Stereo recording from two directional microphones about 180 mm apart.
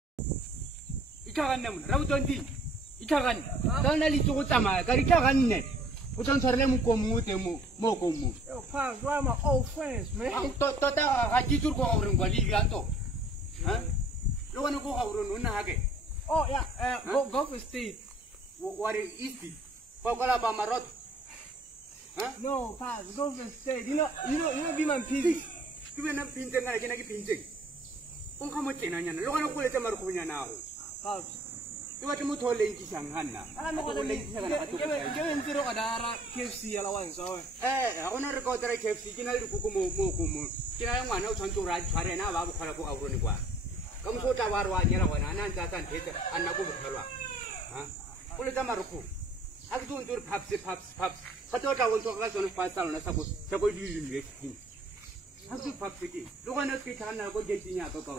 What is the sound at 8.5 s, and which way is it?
Speech, 10° right (ahead or behind).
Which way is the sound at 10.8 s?
10° left (ahead or behind).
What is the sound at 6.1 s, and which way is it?
Speech, 15° left (ahead or behind).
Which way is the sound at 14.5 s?
Centre (ahead or behind).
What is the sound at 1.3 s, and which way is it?
Speech, centre (ahead or behind).